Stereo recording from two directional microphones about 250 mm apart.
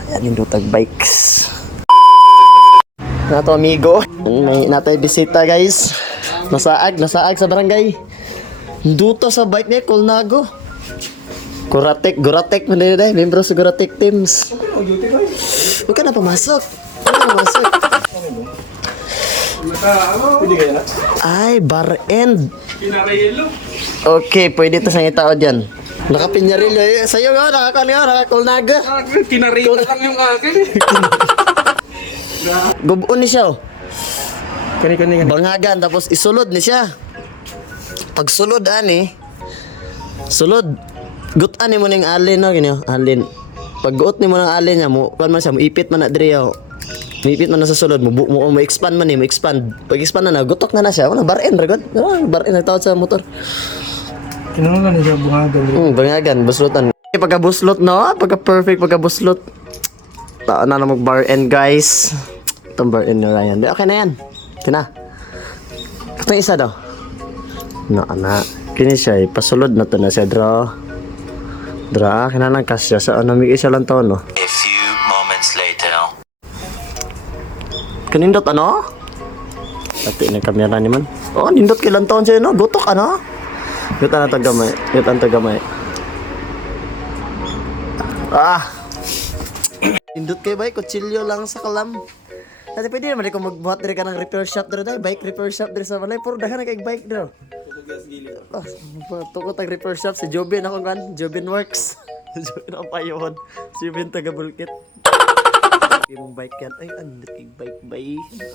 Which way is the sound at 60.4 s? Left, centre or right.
Centre.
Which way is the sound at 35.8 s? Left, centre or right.
Left.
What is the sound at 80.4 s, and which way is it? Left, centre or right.
Speech, centre.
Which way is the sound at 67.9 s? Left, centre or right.
Centre.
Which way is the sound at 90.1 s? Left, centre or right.
Centre.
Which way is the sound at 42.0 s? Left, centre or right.
Left.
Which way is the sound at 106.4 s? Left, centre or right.
Centre.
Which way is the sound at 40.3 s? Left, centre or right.
Left.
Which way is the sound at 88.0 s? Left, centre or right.
Centre.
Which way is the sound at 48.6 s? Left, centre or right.
Left.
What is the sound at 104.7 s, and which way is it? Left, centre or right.
Music, centre.